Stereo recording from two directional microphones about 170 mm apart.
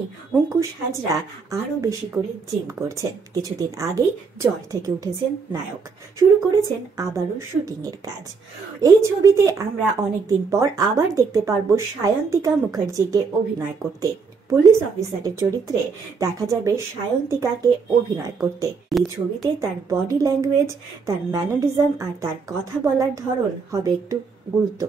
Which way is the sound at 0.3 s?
20° right (ahead or behind).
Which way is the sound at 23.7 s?
20° right (ahead or behind).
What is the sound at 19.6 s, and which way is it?
A woman's voice, 20° right (ahead or behind).